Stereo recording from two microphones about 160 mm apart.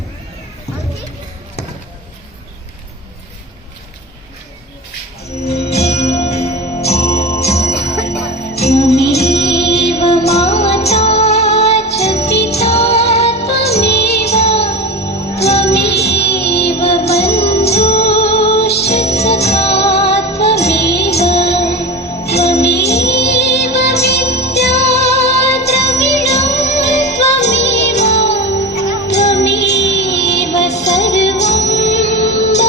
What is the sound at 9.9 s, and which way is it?
Music, 40° left (ahead or behind).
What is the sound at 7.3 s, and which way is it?
Jingle bell, 40° left (ahead or behind).